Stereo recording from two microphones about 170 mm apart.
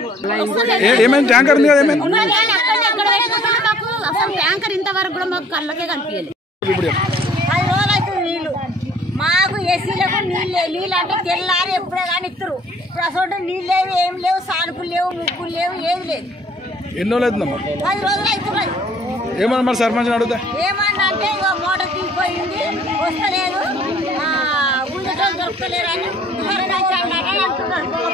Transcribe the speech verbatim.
ఏమైంది ట్యాంకర్ ఉంది కదా ఏమైంది అసలు ట్యాంకర్ ఇంతవరకు కూడా మాకు కళ్ళకే కనిపించలేదు పది రోజులు అవుతుంది నీళ్లు మాకు ఎస్సీలకు నీళ్ళు నీళ్ళు అంటే తెల్లారి ఎప్పుడే కానీ ఇస్తారు ఇప్పుడు అసలు నీళ్ళు లేవు ఏం లేవు సానుపులు లేవు ముగ్గులు లేవు ఏమి లేదు ఎన్నో లేదమ్మా పది రోజులు అవుతున్నాయి ఏమన్నా మరి సర్పంచ్ అడుగుతా ఏమన్నా అంటే ఇక మోటార్ తీసిపోయింది వస్తలేదు ఊళ్ళో దొరకలేరు అని అంటున్నారు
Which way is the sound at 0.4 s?
Centre (ahead or behind).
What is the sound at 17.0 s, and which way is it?
A man's voice, centre (ahead or behind).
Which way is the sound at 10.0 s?
50° right (ahead or behind).